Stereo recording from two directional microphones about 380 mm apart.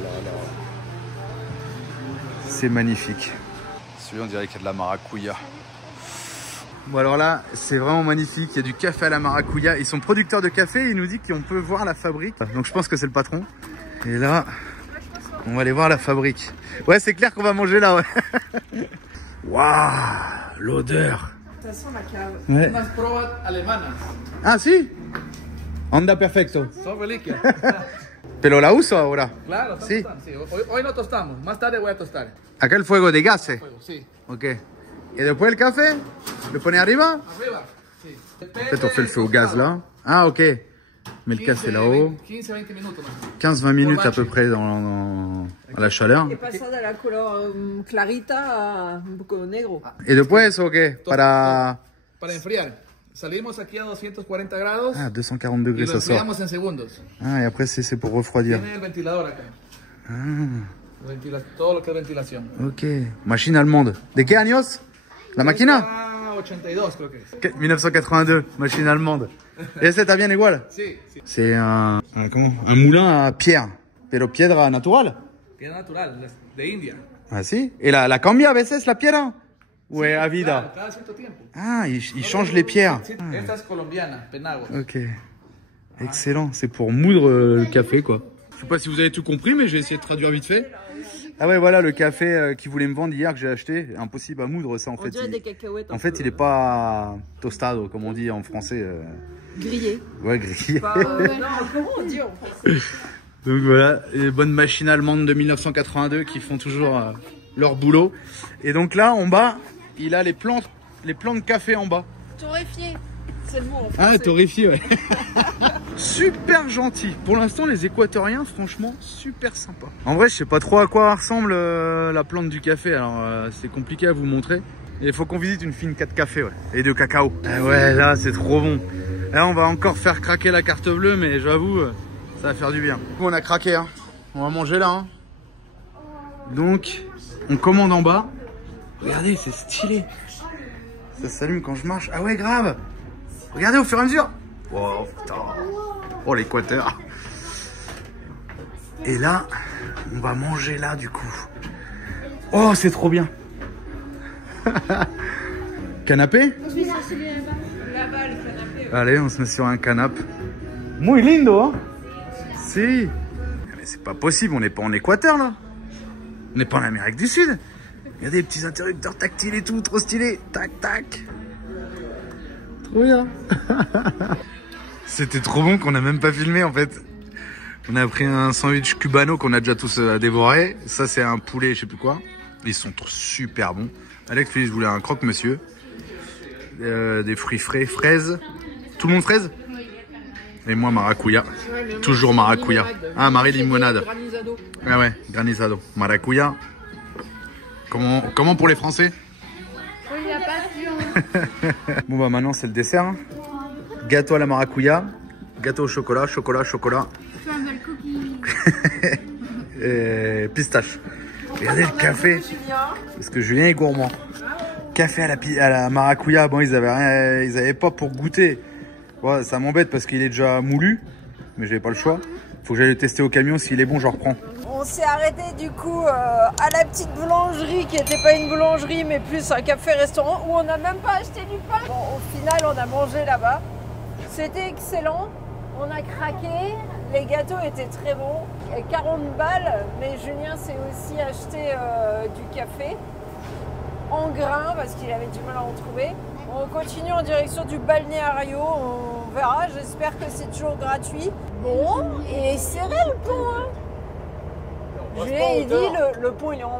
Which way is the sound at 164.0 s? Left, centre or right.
Centre.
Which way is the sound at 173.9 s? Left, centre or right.
Centre.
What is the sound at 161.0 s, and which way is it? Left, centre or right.
Speech, centre.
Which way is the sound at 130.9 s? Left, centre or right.
Centre.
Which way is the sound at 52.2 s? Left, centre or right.
Centre.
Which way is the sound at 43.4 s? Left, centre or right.
Centre.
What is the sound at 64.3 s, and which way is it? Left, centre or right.
A man's voice, centre.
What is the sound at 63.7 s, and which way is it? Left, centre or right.
Speech, left.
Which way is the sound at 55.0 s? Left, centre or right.
Centre.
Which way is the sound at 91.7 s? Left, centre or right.
Left.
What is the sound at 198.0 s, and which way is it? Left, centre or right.
Speech, centre.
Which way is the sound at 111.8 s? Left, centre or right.
Centre.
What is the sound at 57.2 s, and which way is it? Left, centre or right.
Speech, centre.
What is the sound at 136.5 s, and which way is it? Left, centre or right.
A man's voice, centre.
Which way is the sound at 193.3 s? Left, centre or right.
Centre.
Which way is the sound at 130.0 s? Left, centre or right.
Left.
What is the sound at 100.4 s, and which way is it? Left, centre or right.
A man's voice, centre.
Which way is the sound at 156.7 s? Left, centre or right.
Left.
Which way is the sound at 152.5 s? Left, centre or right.
Centre.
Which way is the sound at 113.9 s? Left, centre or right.
Centre.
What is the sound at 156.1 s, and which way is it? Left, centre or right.
Speech, centre.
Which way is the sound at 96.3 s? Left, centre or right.
Centre.